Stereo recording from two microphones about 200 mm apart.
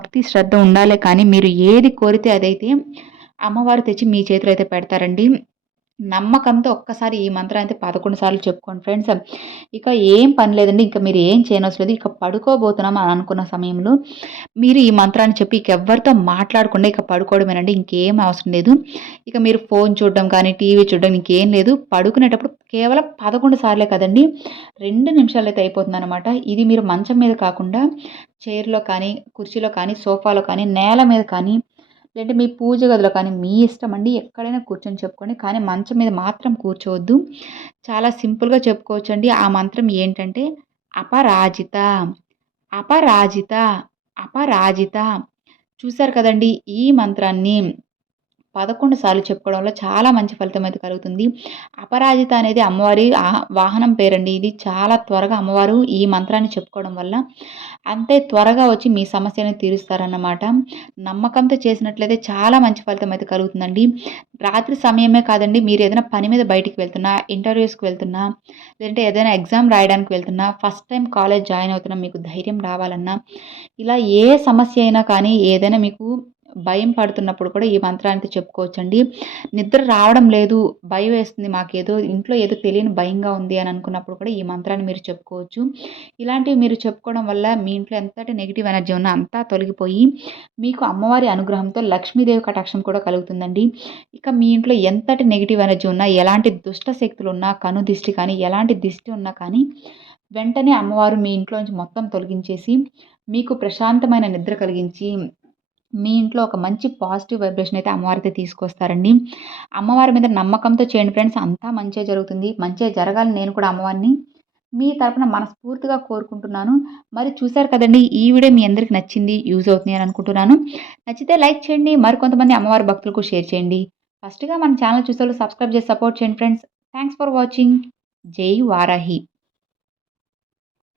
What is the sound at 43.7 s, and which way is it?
Speech, 40° right (ahead or behind).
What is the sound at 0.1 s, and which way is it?
Speech, 60° right (ahead or behind).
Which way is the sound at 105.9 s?
25° right (ahead or behind).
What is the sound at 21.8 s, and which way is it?
A woman's voice, 35° right (ahead or behind).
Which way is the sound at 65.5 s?
35° right (ahead or behind).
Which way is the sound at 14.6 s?
40° right (ahead or behind).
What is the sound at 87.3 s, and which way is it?
A woman's voice, 35° right (ahead or behind).